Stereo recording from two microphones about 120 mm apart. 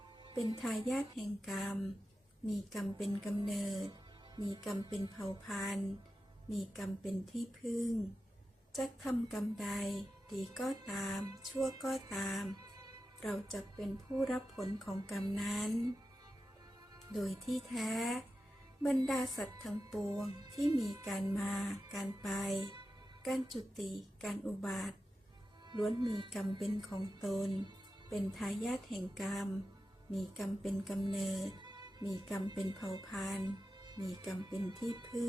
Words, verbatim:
เป็นทายาทแห่งกรรมมีกรรมเป็นกำเนิดมีกรรมเป็นเผ่าพันธุ์มีกรรมเป็นที่พึ่งจักทำกรรมใดดีก็ตามชั่วก็ตามเราจะเป็นผู้รับผลของกรรมนั้นโดยที่แท้บรรดาสัตว์ทั้งปวงที่มีการมาการไปการจุติการอุบัติล้วนมีกรรมเป็นของตนเป็นทายาทแห่งกรรมมีกรรมเป็นกำเนิดมีกรรมเป็นเผ่าพันธุ์มีกรรมเป็นที่พึ่ง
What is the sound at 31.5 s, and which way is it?
Music, 40° right (ahead or behind).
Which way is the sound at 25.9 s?
40° right (ahead or behind).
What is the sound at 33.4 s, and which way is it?
Music, 35° right (ahead or behind).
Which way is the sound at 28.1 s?
Centre (ahead or behind).